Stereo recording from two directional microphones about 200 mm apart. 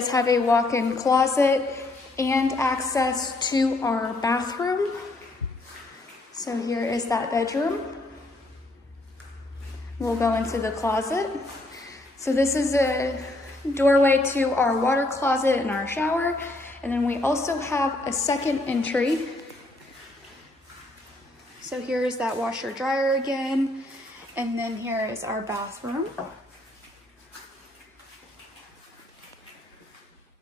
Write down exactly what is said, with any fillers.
Have a walk-in closet and access to our bathroom. So here is that bedroom. We'll go into the closet. So this is a doorway to our water closet and our shower. And then we also have a second entry. So here is that washer dryer again. And then here is our bathroom.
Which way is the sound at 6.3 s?
20° left (ahead or behind).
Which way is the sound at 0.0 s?
15° left (ahead or behind).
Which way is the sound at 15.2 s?
10° left (ahead or behind).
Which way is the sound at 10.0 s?
15° left (ahead or behind).